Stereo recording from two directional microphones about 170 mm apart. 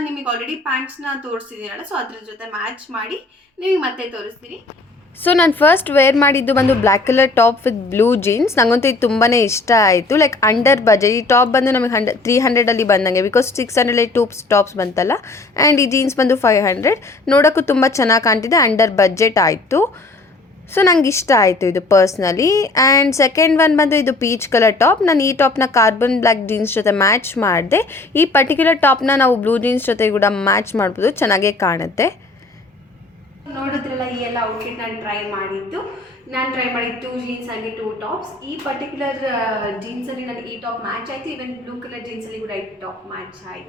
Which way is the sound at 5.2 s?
10° left (ahead or behind).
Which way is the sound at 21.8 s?
15° left (ahead or behind).